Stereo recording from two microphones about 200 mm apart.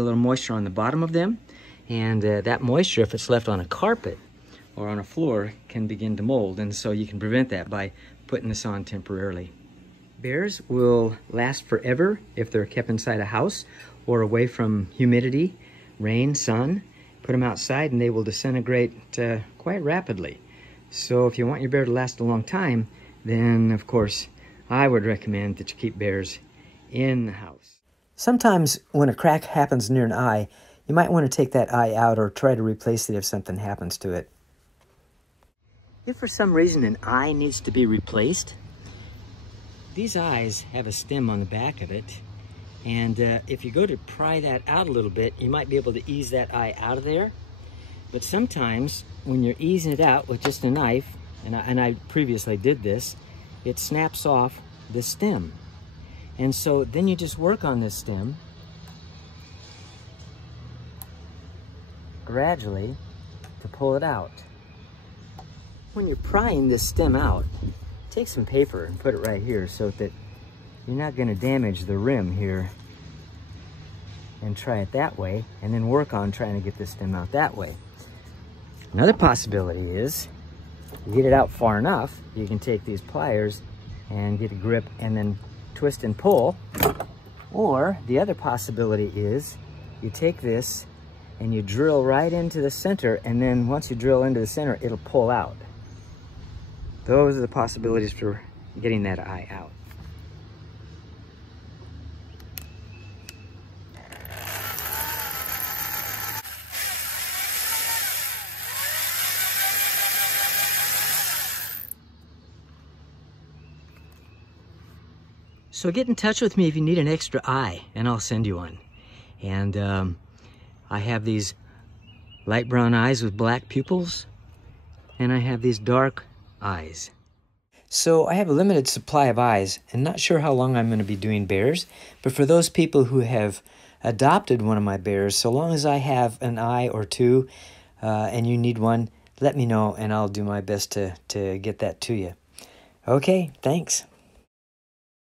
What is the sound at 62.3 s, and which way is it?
Speech, 15° left (ahead or behind).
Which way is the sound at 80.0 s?
Centre (ahead or behind).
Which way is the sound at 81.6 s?
10° left (ahead or behind).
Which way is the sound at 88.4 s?
20° left (ahead or behind).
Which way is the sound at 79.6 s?
15° left (ahead or behind).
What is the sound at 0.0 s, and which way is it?
Speech, centre (ahead or behind).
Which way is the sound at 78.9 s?
15° right (ahead or behind).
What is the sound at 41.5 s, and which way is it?
Speech, 35° left (ahead or behind).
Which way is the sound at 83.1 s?
15° left (ahead or behind).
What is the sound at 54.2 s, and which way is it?
Speech, 35° left (ahead or behind).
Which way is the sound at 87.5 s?
Centre (ahead or behind).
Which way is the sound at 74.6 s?
15° left (ahead or behind).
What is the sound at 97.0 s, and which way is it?
Speech, 10° left (ahead or behind).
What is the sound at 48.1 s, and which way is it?
Speech, 35° left (ahead or behind).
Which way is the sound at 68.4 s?
20° left (ahead or behind).